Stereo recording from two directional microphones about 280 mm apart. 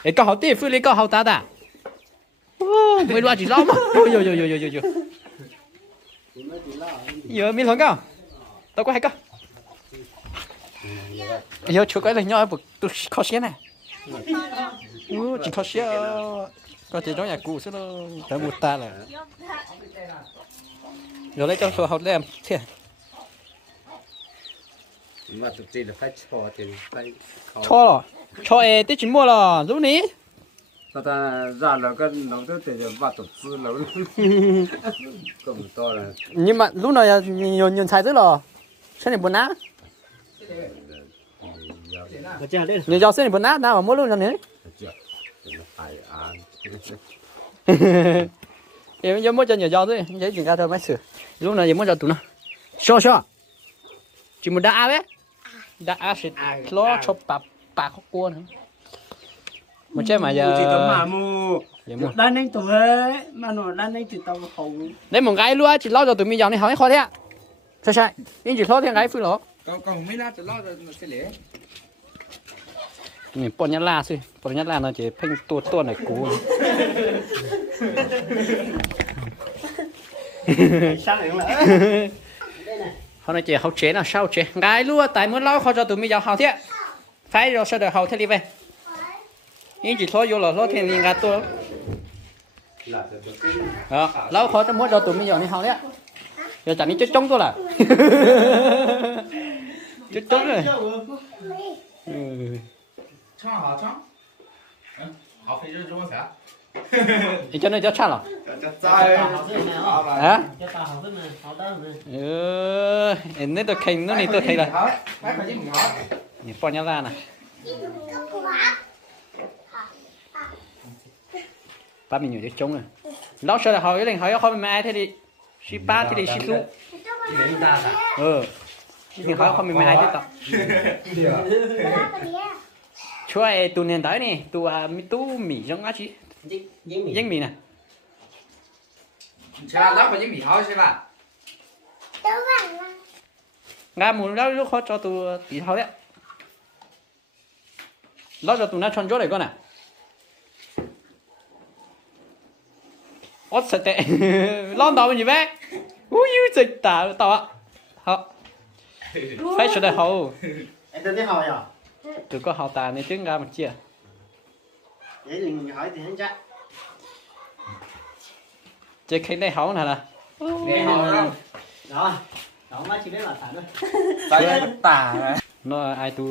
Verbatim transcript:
你夠好啲，菲你夠好打的。哦，沒亂幾撈嗎？有有有有有有有。有มีหลงก้าวตัวก็ให้ก้าวเดี๋ยวช่วยกันเลยย่อยบุกตัวข้อเสียน่ะโอ้จิข้อเสียก็จะร้องอยากกูซะเลยแต่หมดตาเลยเดี๋ยวเลยเจ้าตัวเขาเล่มเที่ยมาตุกจีจะไปชอจีไปชอหรอชอเอที่จิ้มมัวหรอรู้นี้ตอนนั้นเราก็น้องตัวเจะว่าตุกซื้อเราก็ไม่ต่อเลยnhưng mà lúc nào nhon nhon xài tới rồi sao này buồn á nhiều do sao này buồn á nào mà mua luôn rồi nữa em giờ mua cho nhiều do thôi giấy chuyện ra thôi mấy sửa lúc nào giờ mua cho tụi nó cho cho chỉ một đá đấy đá xịt lo cho bạc bạc khóc cua nữa mà chơi mà giờ đan anh tụi mà nó đan anh thì tao không đấy một cái luôn chỉ lo cho tụi mình dòng này hỏi khó thế ạ sai sai nhưng chỉ lo theo cái phương đó còn còn mấy lá chỉ lo cho nó sẽ lẻ mình bỏ nhát la xí bỏ nhát la nó chỉ phanh tua tua này cú họ nói chỉ học chế nào sao chế cái luôn tại muốn lo khó cho tụi mình dòng học thế phải rồi sao được học thế đi về nhưng chỉ lo vô là lo theo liền gạt tua đó lâu khó cho mỗi đầu tụi mình giờ này học đấy giờ chẳng đi chết trống tôi là chết trống rồi thì cho nên cho cha là hả ừ nên tôi khen nó này tôi thấy là nhìn bỏ nhau ra nè ba mình nhiều chết trống rồi lâu sau là hỏi cái này hỏi hỏi mình ai thế đi si ba thế đi si lu ừ nhưng hỏi hỏi mình ai thế tập chúa ấy tụi年代này tụi à mi tu mì giống á chị giếng mì nè cha lắm mà giếng mì hỏi xem à ngã muốn lâu lúc khó cho tụi tí hỏi đấy lâu cho tụi nó chọn chỗ này con à ớt sạch tệ lon tàu gì bé ui dịch tả tàu ạ họ phải cho đại hậu em tên thế hậu nhở tụi có hậu tà này tiếng ra một chia để mình hỏi thì hắn chắc chơi khi này hậu này là đó đó má chỉ biết là tả thôi tả nó ai tu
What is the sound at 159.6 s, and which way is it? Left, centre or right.
Speech, centre.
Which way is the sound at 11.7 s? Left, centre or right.
Centre.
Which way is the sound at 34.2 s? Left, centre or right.
Left.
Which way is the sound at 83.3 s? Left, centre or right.
Centre.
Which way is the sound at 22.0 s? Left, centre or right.
Centre.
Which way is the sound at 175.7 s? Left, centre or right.
Centre.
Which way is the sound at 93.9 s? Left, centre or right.
Centre.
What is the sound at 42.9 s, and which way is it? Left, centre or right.
Speech, centre.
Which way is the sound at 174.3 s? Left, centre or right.
Centre.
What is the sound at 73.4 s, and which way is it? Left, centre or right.
Speech, centre.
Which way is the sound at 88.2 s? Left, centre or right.
Centre.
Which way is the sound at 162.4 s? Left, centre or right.
Centre.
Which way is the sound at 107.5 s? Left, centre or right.
Centre.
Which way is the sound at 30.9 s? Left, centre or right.
Centre.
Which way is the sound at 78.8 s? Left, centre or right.
Right.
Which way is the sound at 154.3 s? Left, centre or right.
Centre.